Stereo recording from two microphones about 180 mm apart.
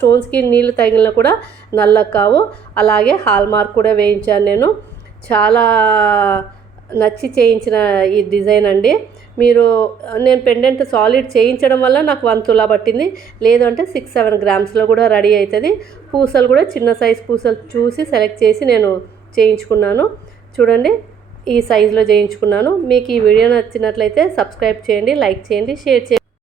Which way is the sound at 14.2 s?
10° left (ahead or behind).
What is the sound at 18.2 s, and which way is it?
A woman's voice, 60° left (ahead or behind).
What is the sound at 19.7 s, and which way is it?
A woman's voice, 10° left (ahead or behind).